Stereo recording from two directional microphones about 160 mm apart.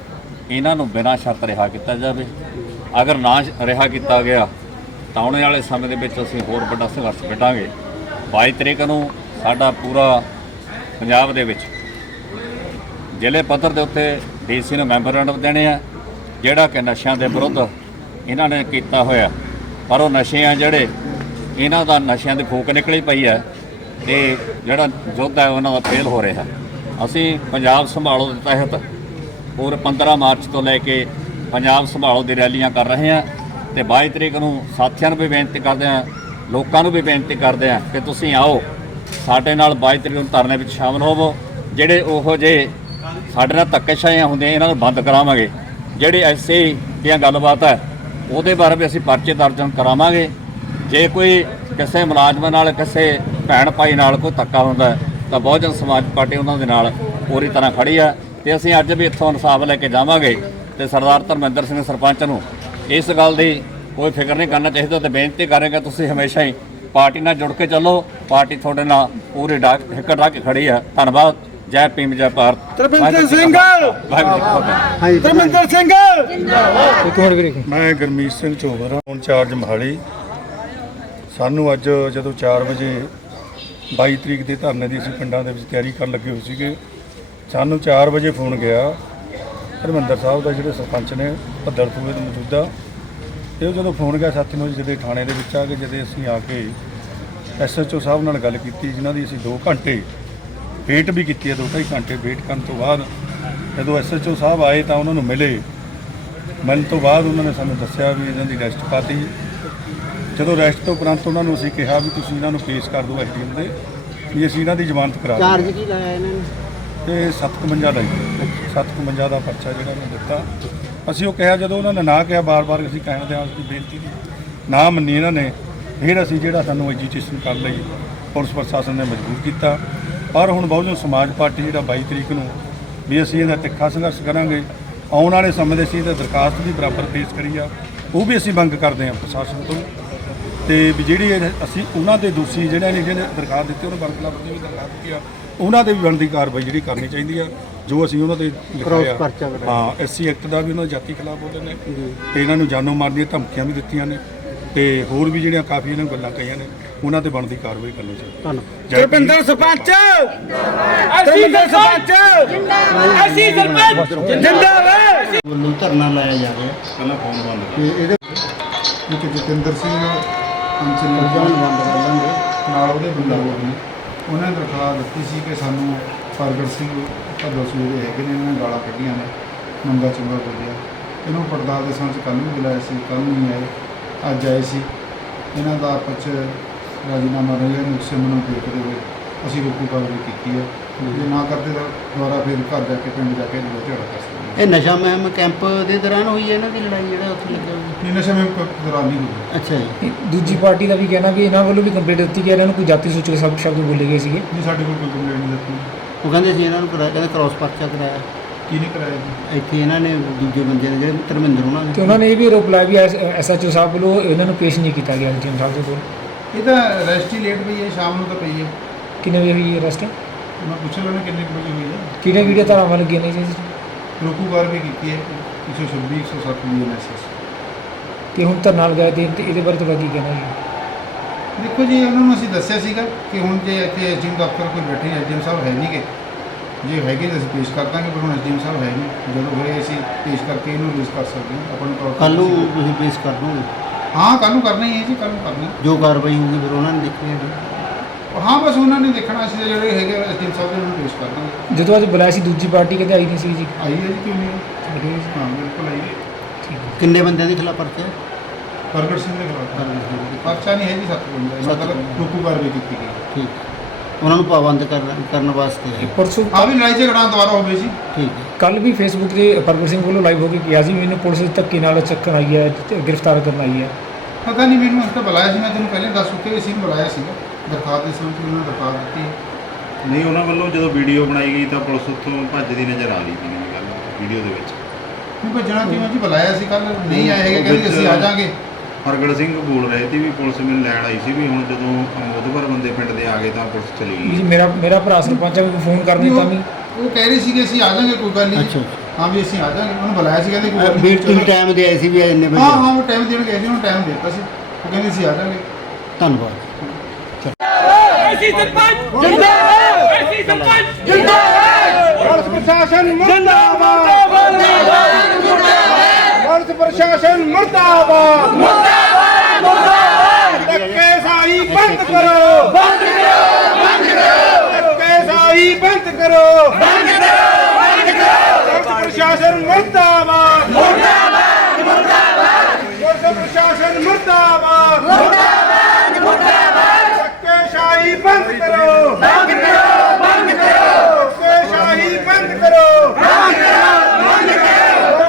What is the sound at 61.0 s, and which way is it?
A man's voice, 20° right (ahead or behind).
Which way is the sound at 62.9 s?
35° right (ahead or behind).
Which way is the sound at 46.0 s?
25° right (ahead or behind).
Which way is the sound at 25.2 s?
15° right (ahead or behind).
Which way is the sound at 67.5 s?
20° right (ahead or behind).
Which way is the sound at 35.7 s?
20° right (ahead or behind).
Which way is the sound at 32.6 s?
20° right (ahead or behind).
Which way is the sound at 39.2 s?
30° right (ahead or behind).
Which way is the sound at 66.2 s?
20° right (ahead or behind).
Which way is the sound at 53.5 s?
25° right (ahead or behind).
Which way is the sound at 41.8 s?
20° right (ahead or behind).